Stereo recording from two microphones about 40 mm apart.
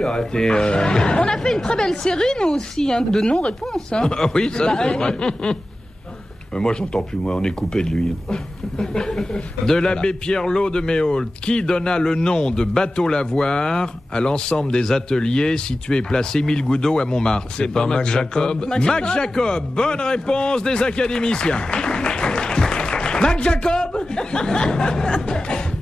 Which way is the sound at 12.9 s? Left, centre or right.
Centre.